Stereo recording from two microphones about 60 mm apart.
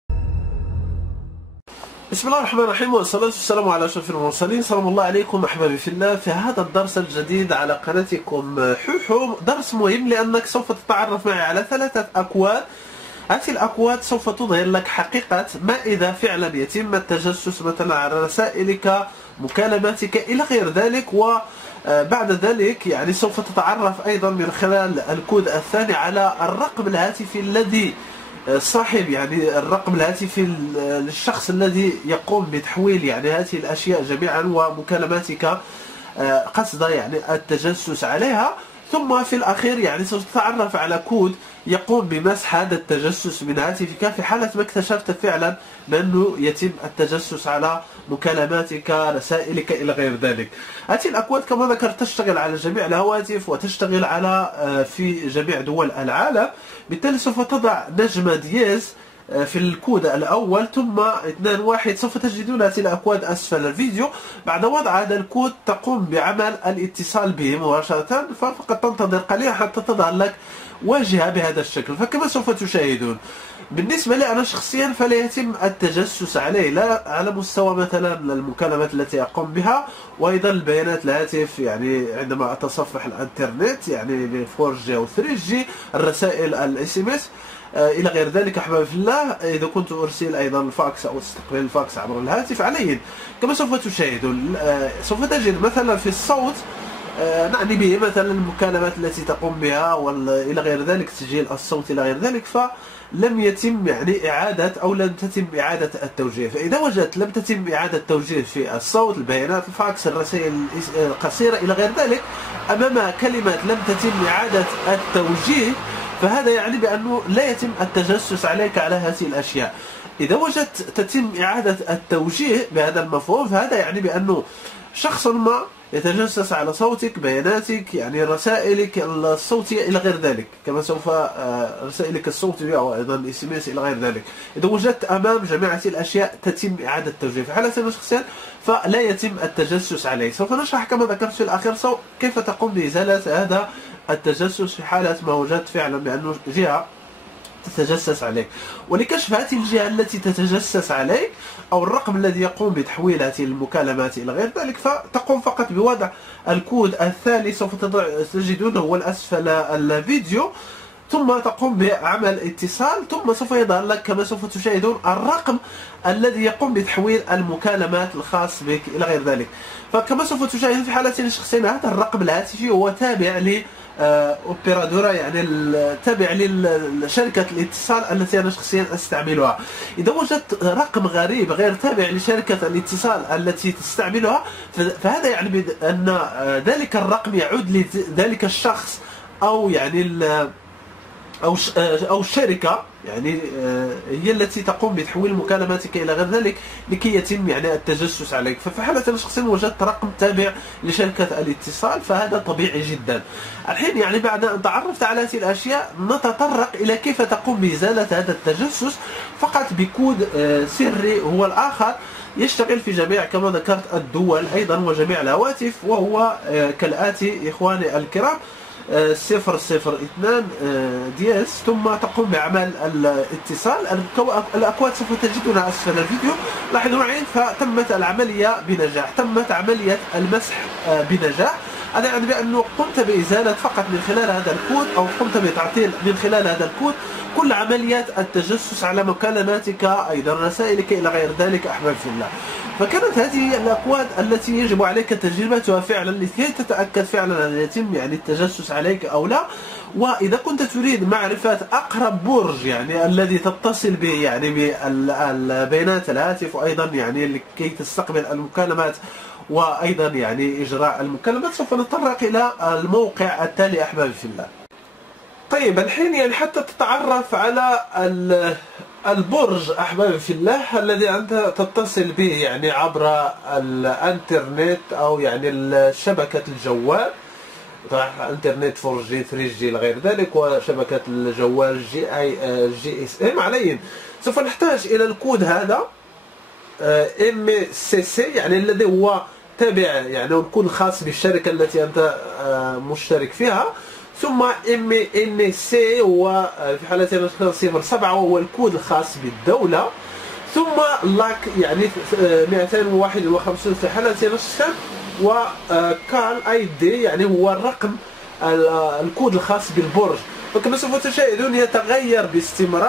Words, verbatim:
بسم الله الرحمن الرحيم، والصلاة والسلام على أشرف المرسلين. سلام الله عليكم أحبابي في الله. في هذا الدرس الجديد على قناتكم حوحو درس مهم، لأنك سوف تتعرف معي على ثلاثة أكواد. هذه الأكواد سوف تظهر لك حقيقة ما إذا فعلا يتم التجسس مثلا على رسائلك، مكالماتك إلى غير ذلك. وبعد ذلك يعني سوف تتعرف أيضا من خلال الكود الثاني على الرقم الهاتفي الذي صاحب يعني الرقم الهاتفي للشخص الذي يقوم بتحويل يعني هذه الأشياء جميعا ومكالماتك قصد يعني التجسس عليها. ثم في الأخير يعني سوف تتعرف على كود يقوم بمسح هذا التجسس من هاتفك في حالة ما اكتشفت فعلا بأنه يتم التجسس على مكالماتك، رسائلك إلى غير ذلك. هذه الأكواد كما ذكرت تشتغل على جميع الهواتف وتشتغل على في جميع دول العالم. بالتالي سوف تضع نجمة دياز في الكود الأول ثم اثنان واحد. سوف تجدون هذه الأكواد أسفل الفيديو. بعد وضع هذا الكود تقوم بعمل الاتصال به مباشرة، فقط تنتظر قليلا حتى تظهر لك واجهة بهذا الشكل. فكما سوف تشاهدون بالنسبة لي أنا شخصيا فلا يتم التجسس عليه، لا على مستوى مثلا المكالمات التي أقوم بها وأيضا البيانات الهاتف يعني عندما أتصفح الانترنت يعني فور جي أو ثري جي، الرسائل الاس ام اس إلى غير ذلك. أحبابي في الله، إذا كنت أرسل أيضا الفاكس أو استقبال الفاكس عبر الهاتف عليه كما سوف تشاهدون. سوف تجد مثلا في الصوت نعني به مثلا المكالمات التي تقوم بها والى غير ذلك، تسجيل الصوت الى غير ذلك، فلم يتم يعني إعادة أو لم تتم إعادة التوجيه. فإذا وجدت لم تتم إعادة التوجيه في الصوت، البيانات، الفاكس، الرسائل القصيرة إلى غير ذلك، أمام كلمة لم تتم إعادة التوجيه، فهذا يعني بأنه لا يتم التجسس عليك على هذه الأشياء. إذا وجدت تتم إعادة التوجيه بهذا المفهوم، فهذا يعني بأنه شخص ما يتجسس على صوتك، بياناتك يعني رسائلك الصوتية إلى غير ذلك، كما سوف رسائلك الصوتية وأيضا الاس ام اس إلى غير ذلك. إذا وجدت أمام جميع هذه الأشياء تتم إعادة التوجيه في حالة شخصيا فلا يتم التجسس عليه. سوف نشرح كما ذكرت في الأخير كيف تقوم بإزالة هذا التجسس في حالة ما وجدت فعلا بأنه جهة تتجسس عليك. ولكشف هذه الجهة التي تتجسس عليك أو الرقم الذي يقوم بتحويل هذه المكالمات إلى غير ذلك، فتقوم فقط بوضع الكود الثاني. سوف تجدونه هو الأسفل الفيديو. ثم تقوم بعمل اتصال، ثم سوف يظهر لك كما سوف تشاهدون الرقم الذي يقوم بتحويل المكالمات الخاص بك إلى غير ذلك. فكما سوف تشاهدون في حالتين شخصين هذا الرقم الهاتفي هو تابع ل اوبيرادورا، يعني تابع لشركة الاتصال التي أنا شخصيا أستعملها. إذا وجدت رقم غريب غير تابع لشركة الاتصال التي تستعملها فهذا يعني أن ذلك الرقم يعود لذلك الشخص أو يعني أو أو الشركة يعني هي التي تقوم بتحويل مكالماتك إلى غير ذلك لكي يتم يعني التجسس عليك. ففي حالة أنا شخصيا وجدت رقم تابع لشركة الاتصال فهذا طبيعي جدا. الحين يعني بعد أن تعرفت على هذه الأشياء نتطرق إلى كيف تقوم بإزالة هذا التجسس فقط بكود سري هو الآخر يشتغل في جميع كما ذكرت الدول أيضا وجميع الهواتف، وهو كالآتي إخواني الكرام: صفر صفر اثنان دياس، ثم تقوم بعمل الاتصال. الأكواد سوف تجدونها أسفل الفيديو. لاحظوا معي فتمت العملية بنجاح، تمت عملية المسح بنجاح. هذا يعني بأنه قمت بإزالة فقط من خلال هذا الكود أو قمت بتعطيل من خلال هذا الكود كل عمليات التجسس على مكالماتك أيضا رسائلك إلى غير ذلك أحباب في الله. فكانت هذه الأكواد التي يجب عليك تجربتها فعلا لكي تتأكد فعلا أن يتم يعني التجسس عليك أو لا. وإذا كنت تريد معرفة أقرب برج يعني الذي تتصل به يعني بالبيانات الهاتف وأيضا يعني لكي تستقبل المكالمات وأيضا يعني إجراء المكالمات سوف نتطرق إلى الموقع التالي أحبابي في الله. طيب الحين يعني حتى تتعرف على البرج أحبابي في الله الذي أنت تتصل به يعني عبر الانترنت أو يعني شبكة الجوال، انترنت فور جي ثري جي لغير ذلك، وشبكة الجوال جي اي جي اس ام عليهم. سوف نحتاج إلى الكود هذا ام سي سي يعني الذي هو تابع يعني الكود الخاص بالشركة التي أنت مشترك فيها، ثم ام ان سي هو في حالتنا صفر سبعة وهو الكود الخاص بالدولة، ثم لاك يعني مئتين وواحد وخمسين في حالتنا الشام، وكال اي دي يعني هو الرقم الكود الخاص بالبرج. وكما سوف تشاهدون يتغير باستمرار.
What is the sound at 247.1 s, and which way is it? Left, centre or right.
Speech, left.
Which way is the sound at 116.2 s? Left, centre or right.
Left.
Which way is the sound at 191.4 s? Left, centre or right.
Left.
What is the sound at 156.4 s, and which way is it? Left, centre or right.
Speech, left.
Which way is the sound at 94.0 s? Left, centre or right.
Left.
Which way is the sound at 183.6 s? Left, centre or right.
Left.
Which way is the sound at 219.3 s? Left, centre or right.
Left.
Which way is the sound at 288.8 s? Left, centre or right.
Centre.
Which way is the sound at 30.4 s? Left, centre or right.
Left.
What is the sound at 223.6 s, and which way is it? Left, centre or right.
Speech, left.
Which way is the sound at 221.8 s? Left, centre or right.
Left.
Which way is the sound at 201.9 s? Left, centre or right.
Left.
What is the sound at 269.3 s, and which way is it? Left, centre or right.
Speech, left.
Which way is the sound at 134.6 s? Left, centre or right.
Left.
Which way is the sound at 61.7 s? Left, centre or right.
Left.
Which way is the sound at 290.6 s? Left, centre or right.
Left.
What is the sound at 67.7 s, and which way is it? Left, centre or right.
A man's voice, left.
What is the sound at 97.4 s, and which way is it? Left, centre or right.
A man's voice, left.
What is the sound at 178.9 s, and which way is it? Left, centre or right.
Speech, left.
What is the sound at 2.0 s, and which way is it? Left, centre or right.
Speech, left.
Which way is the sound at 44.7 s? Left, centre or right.
Left.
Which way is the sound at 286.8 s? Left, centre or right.
Left.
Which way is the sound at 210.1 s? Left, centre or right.
Left.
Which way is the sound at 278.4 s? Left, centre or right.
Left.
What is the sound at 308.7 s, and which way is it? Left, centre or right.
A man's voice, left.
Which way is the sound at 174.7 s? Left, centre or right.
Left.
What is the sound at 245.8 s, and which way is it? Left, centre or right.
Speech, left.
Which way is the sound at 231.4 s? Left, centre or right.
Left.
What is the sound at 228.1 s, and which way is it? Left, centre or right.
Speech, left.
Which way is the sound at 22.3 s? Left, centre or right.
Left.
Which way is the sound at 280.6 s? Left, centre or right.
Left.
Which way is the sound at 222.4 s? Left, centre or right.
Left.